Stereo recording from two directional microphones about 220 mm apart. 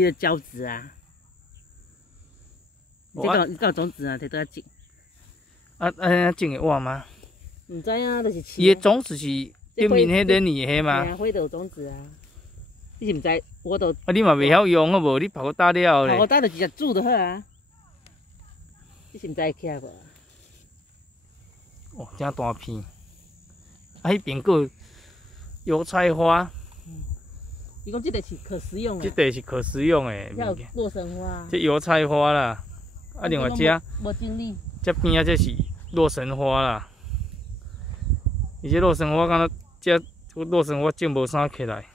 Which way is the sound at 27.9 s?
30° left (ahead or behind).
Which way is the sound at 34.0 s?
20° left (ahead or behind).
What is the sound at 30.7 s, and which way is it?
Speech, 25° left (ahead or behind).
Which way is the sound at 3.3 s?
45° left (ahead or behind).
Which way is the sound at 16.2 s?
40° left (ahead or behind).